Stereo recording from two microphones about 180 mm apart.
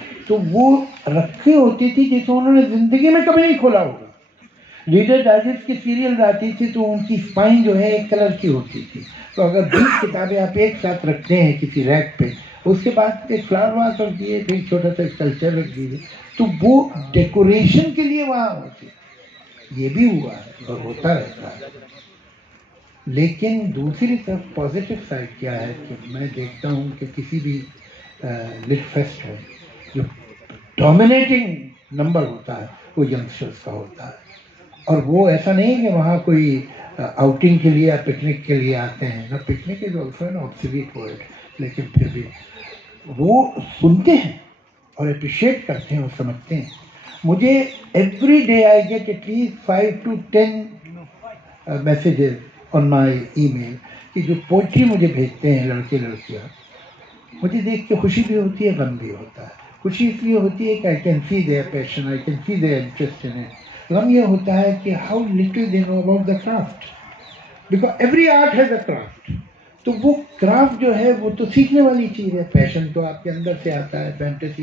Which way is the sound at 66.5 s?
55° right (ahead or behind).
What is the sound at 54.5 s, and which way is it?
Speech, 20° right (ahead or behind).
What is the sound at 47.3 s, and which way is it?
Speech, 15° right (ahead or behind).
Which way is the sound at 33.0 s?
20° right (ahead or behind).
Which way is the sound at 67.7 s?
55° right (ahead or behind).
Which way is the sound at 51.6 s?
20° right (ahead or behind).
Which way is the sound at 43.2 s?
20° right (ahead or behind).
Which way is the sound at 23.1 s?
15° right (ahead or behind).